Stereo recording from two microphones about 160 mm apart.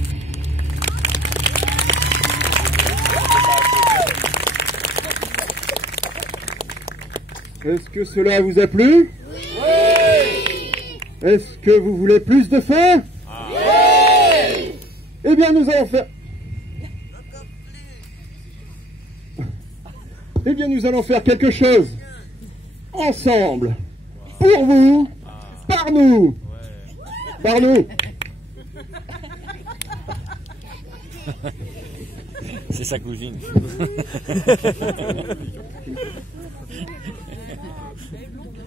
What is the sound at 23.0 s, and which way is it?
A man's voice, 40° right (ahead or behind).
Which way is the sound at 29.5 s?
90° left.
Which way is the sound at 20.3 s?
40° right (ahead or behind).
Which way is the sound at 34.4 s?
30° left (ahead or behind).